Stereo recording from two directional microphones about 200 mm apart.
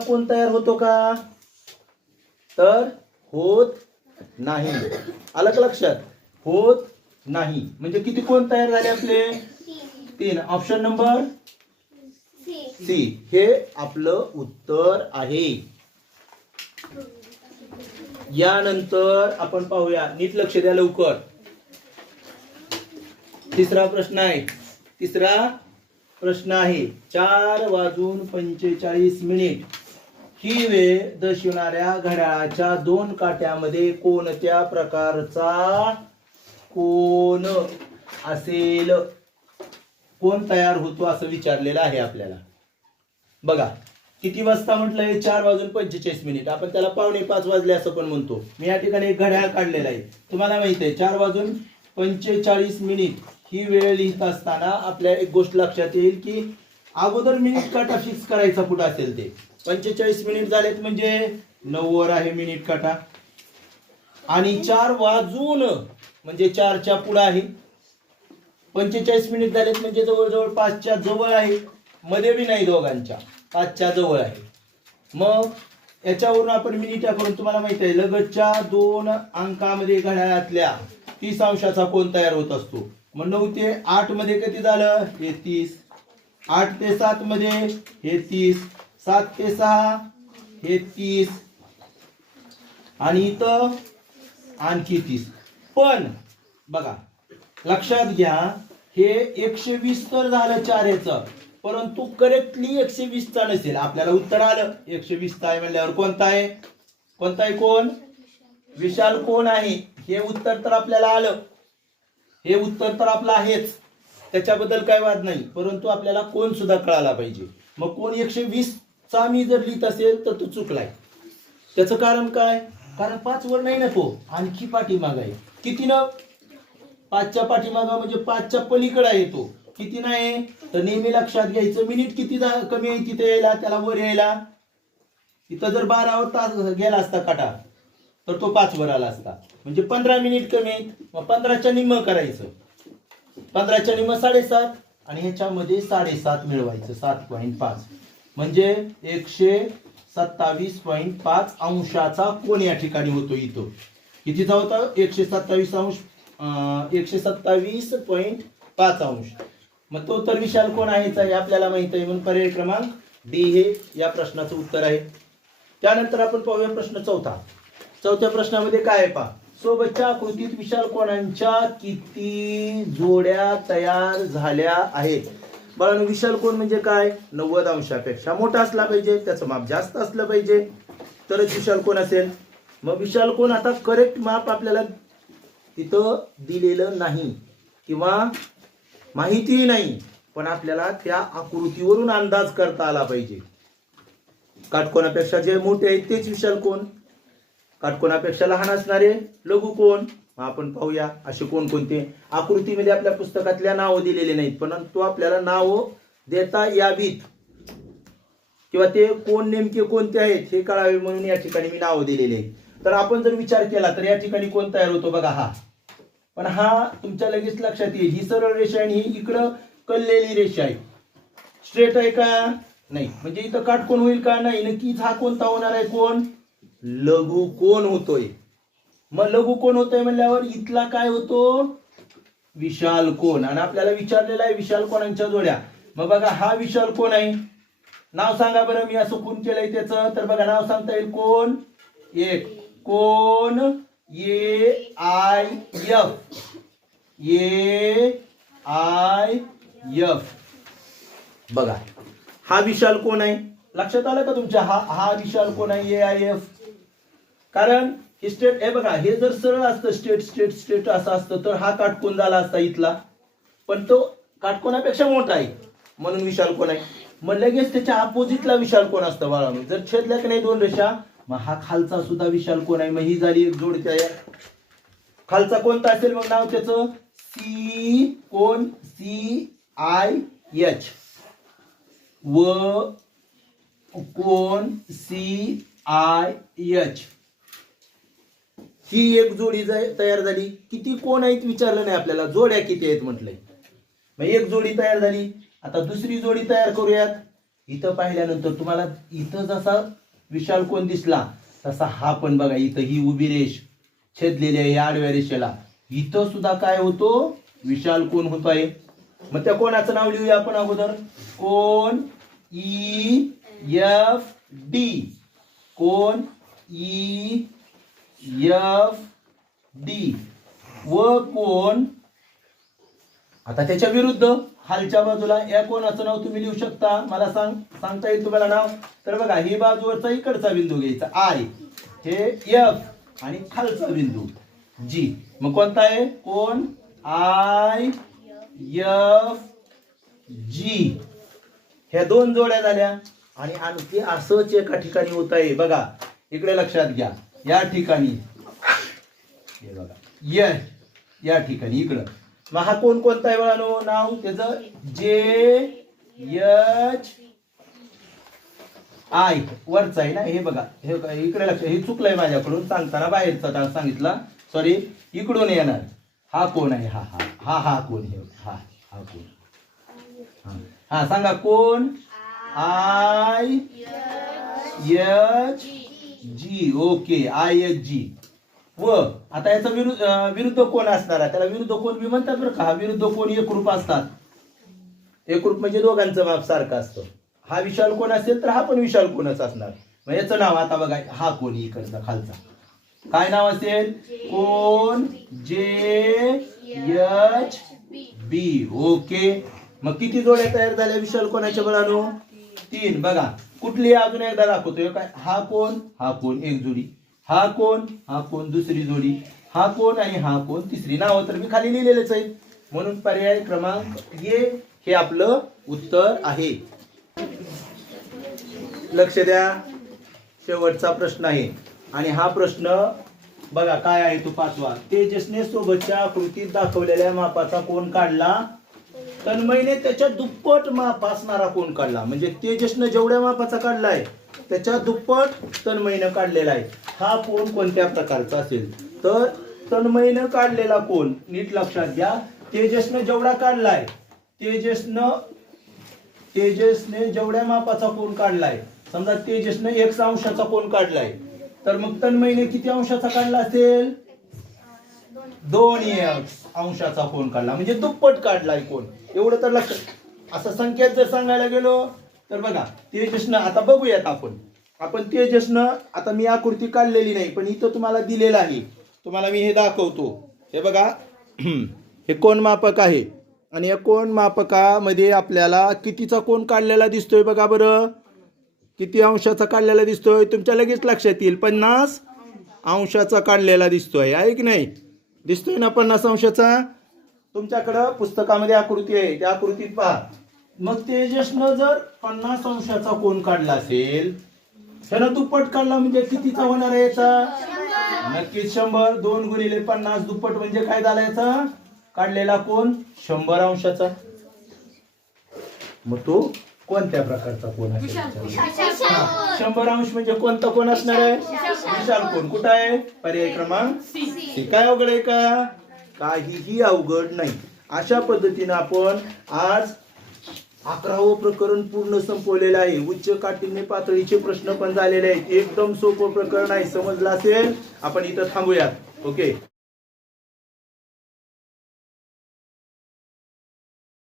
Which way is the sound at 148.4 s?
25° right (ahead or behind).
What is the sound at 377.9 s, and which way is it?
Speech, 10° right (ahead or behind).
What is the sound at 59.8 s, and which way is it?
A man's voice, 35° right (ahead or behind).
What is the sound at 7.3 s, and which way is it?
Speech, 10° right (ahead or behind).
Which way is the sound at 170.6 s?
5° right (ahead or behind).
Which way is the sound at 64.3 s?
25° right (ahead or behind).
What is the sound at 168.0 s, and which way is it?
Speech, 20° right (ahead or behind).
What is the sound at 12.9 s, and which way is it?
Speech, 20° right (ahead or behind).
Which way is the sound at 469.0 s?
35° right (ahead or behind).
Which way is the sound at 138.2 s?
25° right (ahead or behind).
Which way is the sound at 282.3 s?
5° right (ahead or behind).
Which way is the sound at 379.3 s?
Centre (ahead or behind).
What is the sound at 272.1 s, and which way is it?
Speech, 5° right (ahead or behind).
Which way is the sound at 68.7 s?
30° right (ahead or behind).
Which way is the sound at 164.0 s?
30° right (ahead or behind).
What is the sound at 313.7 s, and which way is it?
Speech, 10° right (ahead or behind).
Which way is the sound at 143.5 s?
30° right (ahead or behind).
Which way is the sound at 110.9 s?
20° right (ahead or behind).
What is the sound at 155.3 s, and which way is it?
A man's voice, 30° right (ahead or behind).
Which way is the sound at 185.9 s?
15° right (ahead or behind).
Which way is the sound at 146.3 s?
25° right (ahead or behind).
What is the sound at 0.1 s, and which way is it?
Speech, 10° right (ahead or behind).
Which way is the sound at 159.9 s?
30° right (ahead or behind).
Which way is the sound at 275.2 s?
10° right (ahead or behind).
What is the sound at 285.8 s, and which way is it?
Speech, centre (ahead or behind).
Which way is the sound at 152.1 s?
20° right (ahead or behind).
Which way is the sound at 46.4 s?
35° right (ahead or behind).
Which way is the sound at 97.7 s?
30° right (ahead or behind).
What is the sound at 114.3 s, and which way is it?
A man's voice, 35° right (ahead or behind).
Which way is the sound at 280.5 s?
10° right (ahead or behind).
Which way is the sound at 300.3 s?
10° right (ahead or behind).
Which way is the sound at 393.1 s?
5° right (ahead or behind).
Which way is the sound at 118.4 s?
35° right (ahead or behind).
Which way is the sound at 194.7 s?
15° right (ahead or behind).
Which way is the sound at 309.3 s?
10° right (ahead or behind).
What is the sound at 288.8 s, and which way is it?
Speech, 15° right (ahead or behind).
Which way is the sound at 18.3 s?
25° right (ahead or behind).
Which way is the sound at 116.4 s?
35° right (ahead or behind).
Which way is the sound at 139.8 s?
30° right (ahead or behind).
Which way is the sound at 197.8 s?
15° right (ahead or behind).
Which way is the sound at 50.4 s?
30° right (ahead or behind).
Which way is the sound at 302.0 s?
5° right (ahead or behind).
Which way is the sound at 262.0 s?
5° right (ahead or behind).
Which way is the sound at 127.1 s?
30° right (ahead or behind).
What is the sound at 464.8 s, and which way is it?
Speech, 10° right (ahead or behind).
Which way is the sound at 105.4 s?
30° right (ahead or behind).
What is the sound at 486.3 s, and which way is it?
Speech, 45° right (ahead or behind).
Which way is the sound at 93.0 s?
30° right (ahead or behind).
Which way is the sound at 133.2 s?
30° right (ahead or behind).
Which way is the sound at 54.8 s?
30° right (ahead or behind).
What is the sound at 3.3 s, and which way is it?
A man's voice, 15° right (ahead or behind).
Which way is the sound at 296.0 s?
10° right (ahead or behind).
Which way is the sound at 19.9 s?
35° right (ahead or behind).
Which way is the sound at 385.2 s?
15° right (ahead or behind).